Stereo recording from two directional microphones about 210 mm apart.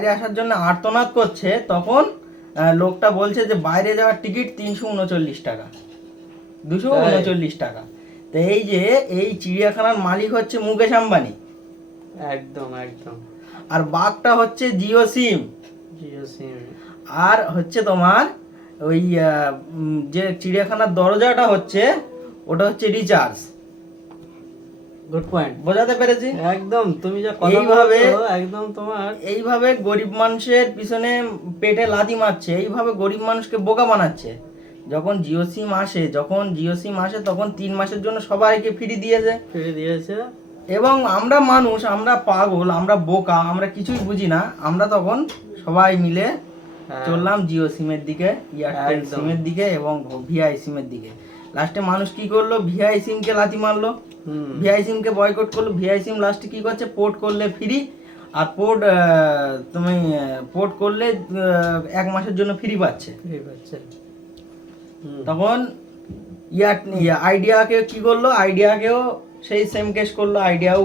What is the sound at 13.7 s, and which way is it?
Speech, 10° left (ahead or behind).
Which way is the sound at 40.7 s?
10° left (ahead or behind).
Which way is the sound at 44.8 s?
10° left (ahead or behind).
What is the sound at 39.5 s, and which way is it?
Speech, 20° right (ahead or behind).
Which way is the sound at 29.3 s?
10° left (ahead or behind).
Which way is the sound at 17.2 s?
10° left (ahead or behind).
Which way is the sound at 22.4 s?
10° left (ahead or behind).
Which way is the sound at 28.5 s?
5° right (ahead or behind).